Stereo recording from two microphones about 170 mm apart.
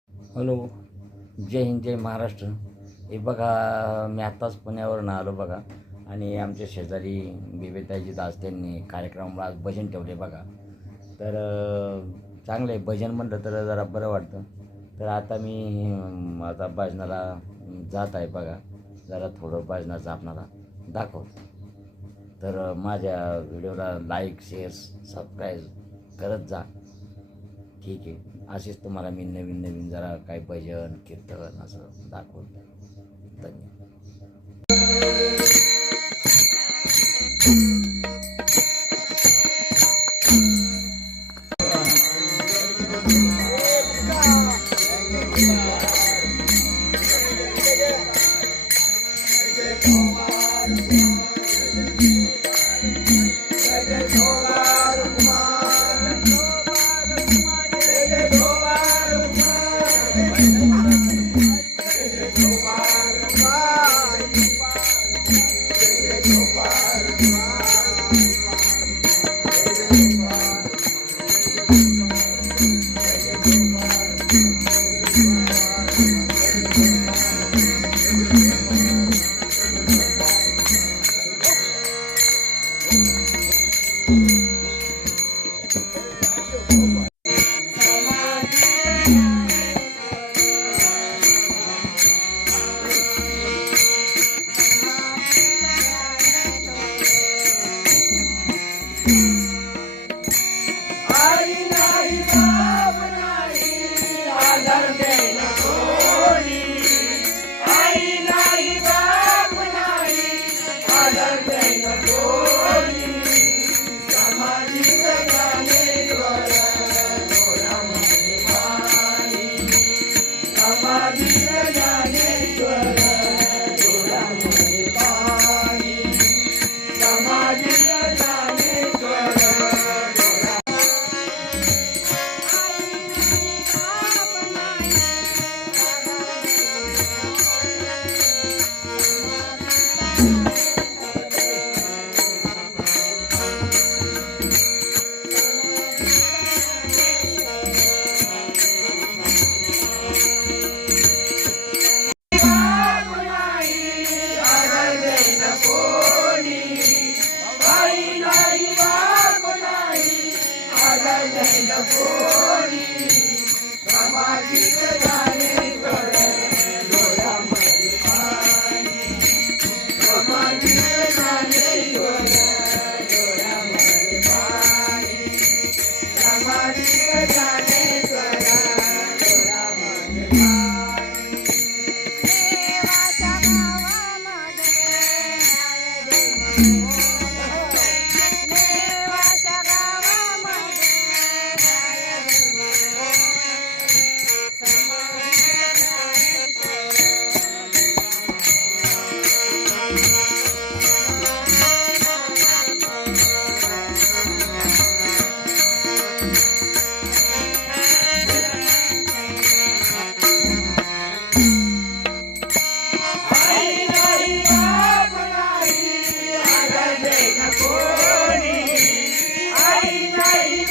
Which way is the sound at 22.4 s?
Centre (ahead or behind).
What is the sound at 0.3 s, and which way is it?
Speech, centre (ahead or behind).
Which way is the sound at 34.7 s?
10° left (ahead or behind).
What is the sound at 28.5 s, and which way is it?
Speech, centre (ahead or behind).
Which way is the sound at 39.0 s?
25° right (ahead or behind).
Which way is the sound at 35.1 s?
10° right (ahead or behind).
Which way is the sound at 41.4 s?
5° right (ahead or behind).